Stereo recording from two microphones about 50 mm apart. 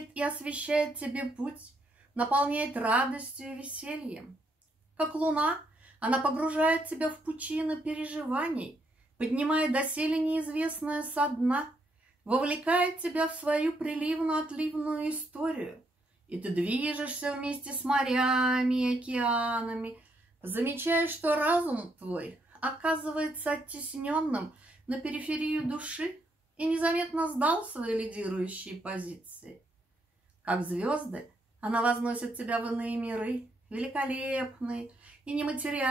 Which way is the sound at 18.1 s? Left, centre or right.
Centre.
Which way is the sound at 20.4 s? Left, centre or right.
Right.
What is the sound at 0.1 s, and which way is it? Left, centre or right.
A woman's voice, right.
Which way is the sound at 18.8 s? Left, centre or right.
Right.